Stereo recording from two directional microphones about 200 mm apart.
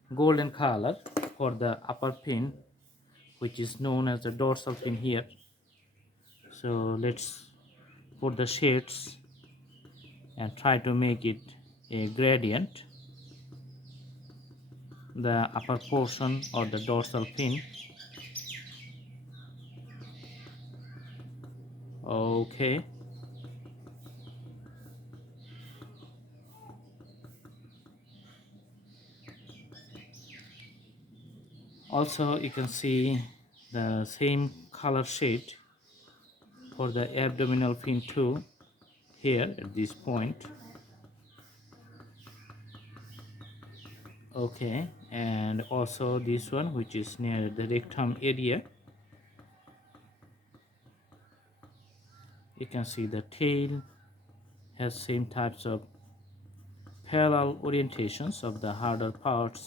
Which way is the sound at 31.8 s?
35° left (ahead or behind).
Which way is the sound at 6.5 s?
35° left (ahead or behind).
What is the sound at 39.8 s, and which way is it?
Speech, 35° left (ahead or behind).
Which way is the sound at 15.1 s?
25° left (ahead or behind).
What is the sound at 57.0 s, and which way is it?
Speech, 30° left (ahead or behind).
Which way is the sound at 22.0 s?
35° left (ahead or behind).